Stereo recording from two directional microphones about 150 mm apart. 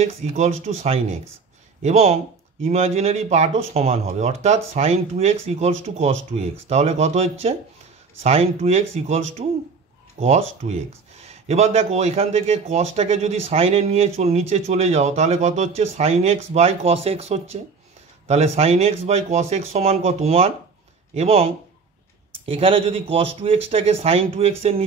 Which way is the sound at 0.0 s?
50° right (ahead or behind).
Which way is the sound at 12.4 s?
45° right (ahead or behind).